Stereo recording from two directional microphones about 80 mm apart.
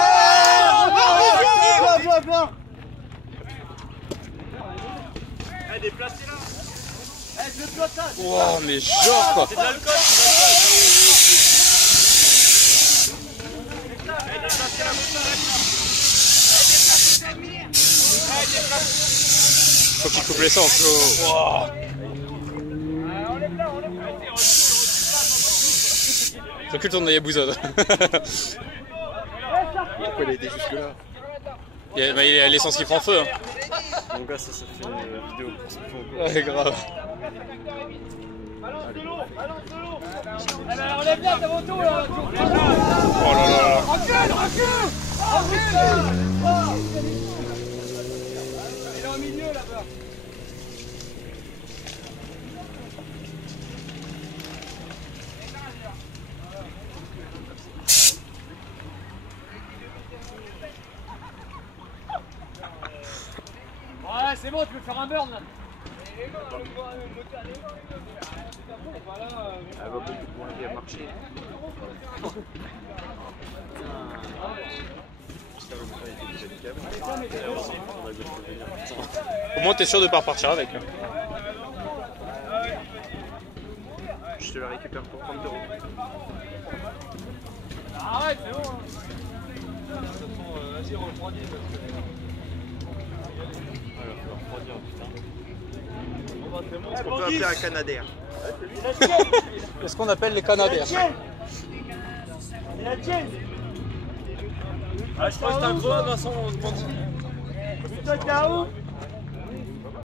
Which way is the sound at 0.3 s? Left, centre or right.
Left.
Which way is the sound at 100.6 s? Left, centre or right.
Left.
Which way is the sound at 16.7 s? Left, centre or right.
Centre.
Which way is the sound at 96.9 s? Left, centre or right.
Left.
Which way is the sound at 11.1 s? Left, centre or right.
Centre.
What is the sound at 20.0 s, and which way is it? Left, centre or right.
Speech, left.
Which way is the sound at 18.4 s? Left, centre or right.
Centre.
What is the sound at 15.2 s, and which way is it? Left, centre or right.
Vehicle, centre.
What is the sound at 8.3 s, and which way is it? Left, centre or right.
Speech, left.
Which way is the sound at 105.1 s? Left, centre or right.
Left.